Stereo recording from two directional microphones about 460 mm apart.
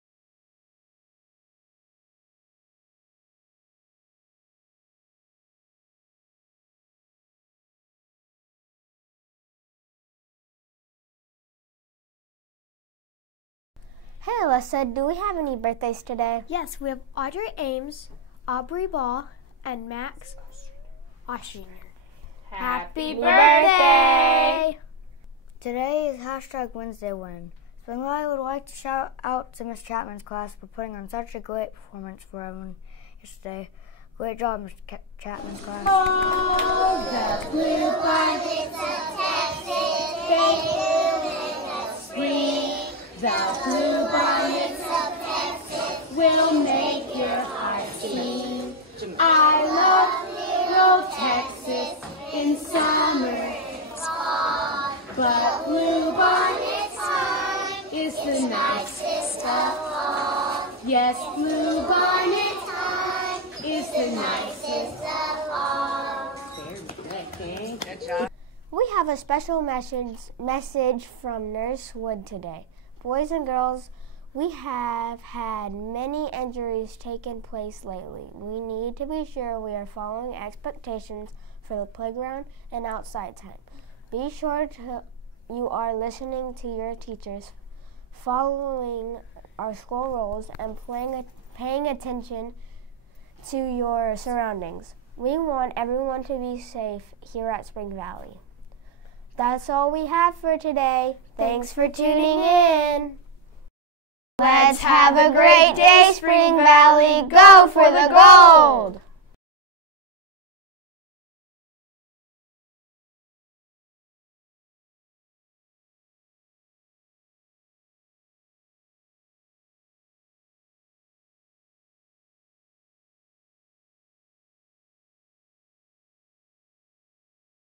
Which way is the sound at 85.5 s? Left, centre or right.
Right.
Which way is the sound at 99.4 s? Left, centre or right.
Right.